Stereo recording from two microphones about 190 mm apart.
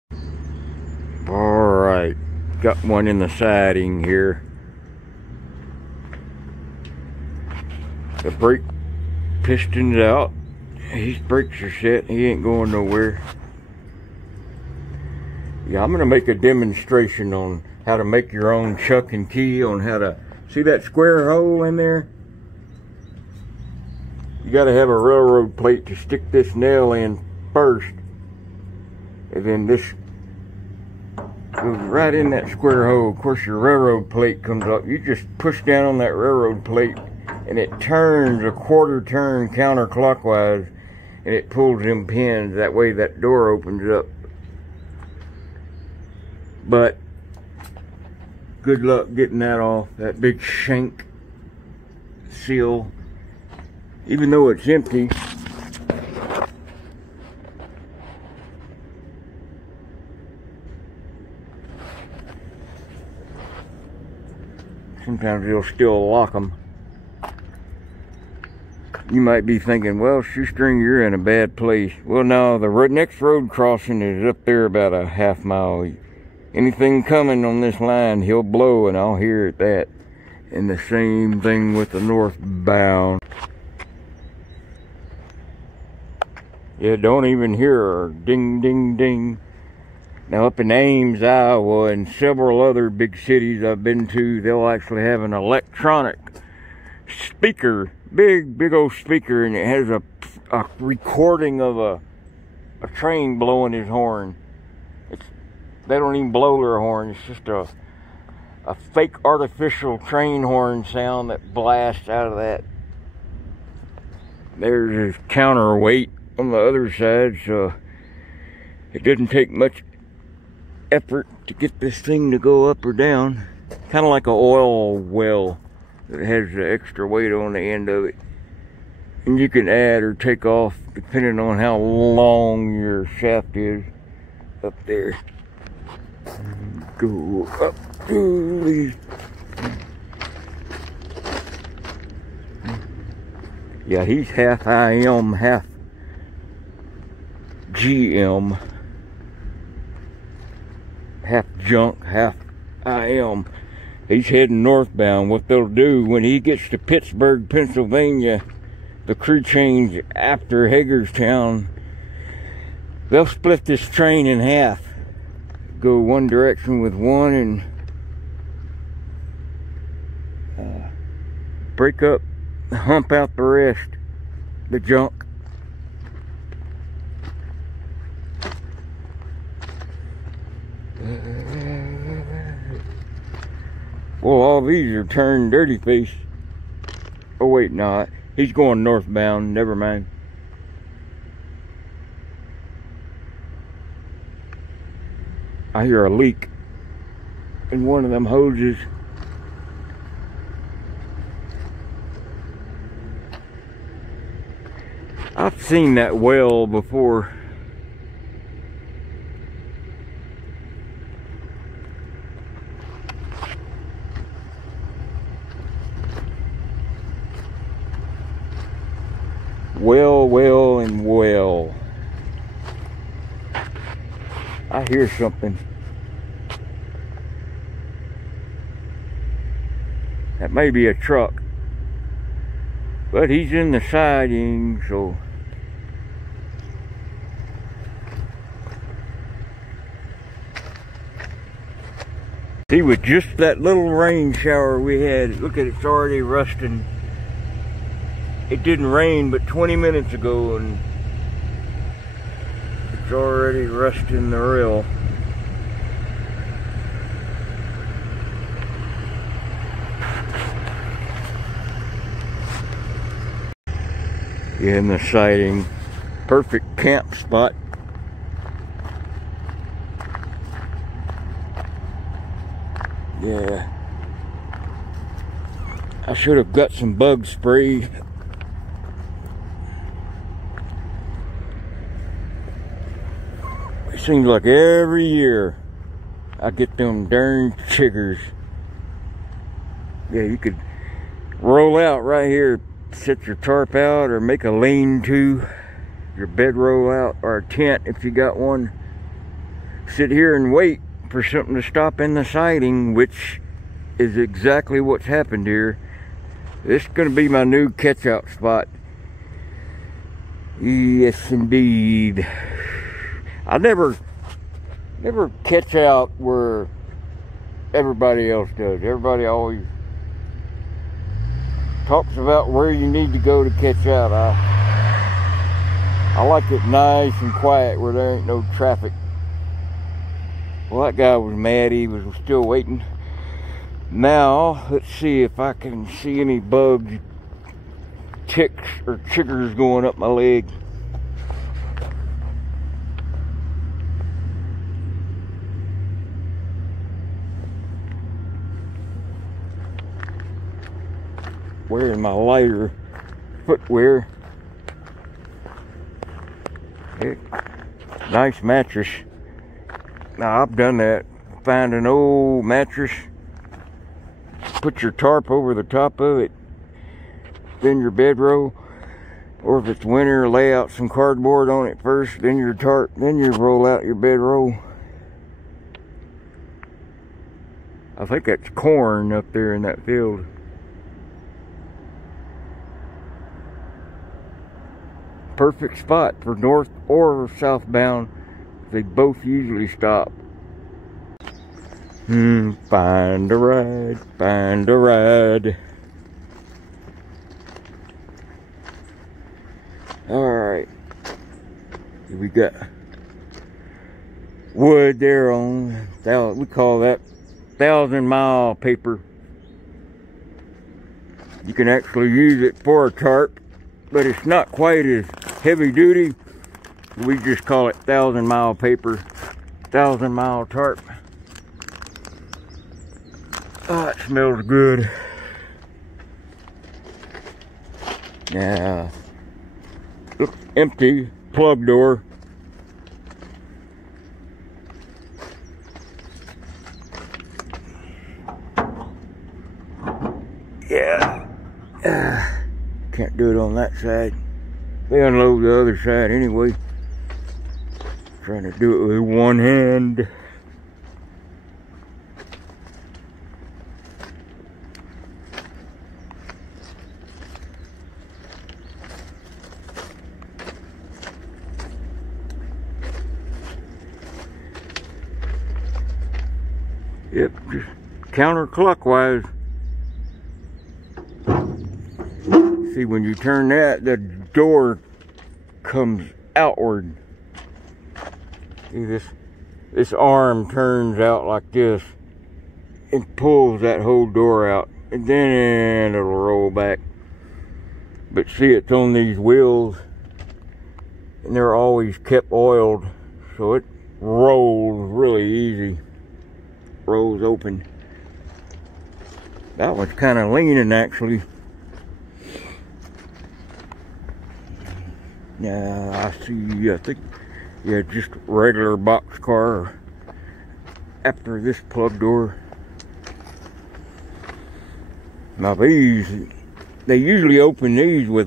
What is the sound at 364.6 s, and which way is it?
Speech, centre (ahead or behind).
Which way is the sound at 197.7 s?
35° right (ahead or behind).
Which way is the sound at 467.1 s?
10° right (ahead or behind).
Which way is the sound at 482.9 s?
5° right (ahead or behind).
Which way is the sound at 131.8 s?
20° right (ahead or behind).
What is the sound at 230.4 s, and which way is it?
Speech, 5° right (ahead or behind).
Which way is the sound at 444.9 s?
10° left (ahead or behind).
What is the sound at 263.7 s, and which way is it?
Vehicle, 45° left (ahead or behind).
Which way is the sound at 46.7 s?
25° right (ahead or behind).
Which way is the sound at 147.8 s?
30° right (ahead or behind).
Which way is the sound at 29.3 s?
15° right (ahead or behind).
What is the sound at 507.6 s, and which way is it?
Speech, 20° right (ahead or behind).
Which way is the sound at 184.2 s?
30° right (ahead or behind).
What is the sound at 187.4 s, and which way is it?
Speech, 20° right (ahead or behind).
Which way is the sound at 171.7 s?
15° right (ahead or behind).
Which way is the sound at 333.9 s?
5° left (ahead or behind).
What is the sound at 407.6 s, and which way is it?
Speech, 5° right (ahead or behind).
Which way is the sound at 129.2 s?
10° right (ahead or behind).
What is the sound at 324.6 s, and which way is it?
Vehicle, 55° left (ahead or behind).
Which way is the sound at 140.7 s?
10° left (ahead or behind).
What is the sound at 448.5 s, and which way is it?
Speech, 20° right (ahead or behind).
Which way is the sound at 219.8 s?
30° right (ahead or behind).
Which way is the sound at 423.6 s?
5° right (ahead or behind).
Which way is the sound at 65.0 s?
15° right (ahead or behind).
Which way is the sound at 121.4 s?
25° right (ahead or behind).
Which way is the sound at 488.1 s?
15° right (ahead or behind).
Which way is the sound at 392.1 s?
20° right (ahead or behind).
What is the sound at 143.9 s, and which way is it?
Speech, 10° right (ahead or behind).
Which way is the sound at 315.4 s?
20° left (ahead or behind).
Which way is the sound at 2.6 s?
Centre (ahead or behind).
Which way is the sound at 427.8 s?
20° left (ahead or behind).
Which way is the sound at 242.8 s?
Centre (ahead or behind).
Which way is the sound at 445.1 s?
15° right (ahead or behind).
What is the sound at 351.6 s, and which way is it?
Speech, 25° right (ahead or behind).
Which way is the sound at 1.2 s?
10° left (ahead or behind).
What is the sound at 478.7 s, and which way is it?
Speech, 5° right (ahead or behind).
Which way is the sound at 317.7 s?
15° left (ahead or behind).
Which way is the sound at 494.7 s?
20° right (ahead or behind).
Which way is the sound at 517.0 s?
35° right (ahead or behind).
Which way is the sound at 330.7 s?
5° left (ahead or behind).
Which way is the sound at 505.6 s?
30° right (ahead or behind).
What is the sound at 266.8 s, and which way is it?
Speech, 15° right (ahead or behind).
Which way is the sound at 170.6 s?
45° right (ahead or behind).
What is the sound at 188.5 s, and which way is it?
Speech, 35° right (ahead or behind).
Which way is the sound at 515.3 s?
20° right (ahead or behind).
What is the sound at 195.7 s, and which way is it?
Speech, 30° right (ahead or behind).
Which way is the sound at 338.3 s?
10° left (ahead or behind).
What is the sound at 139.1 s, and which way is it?
Walk, 5° left (ahead or behind).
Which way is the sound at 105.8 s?
10° left (ahead or behind).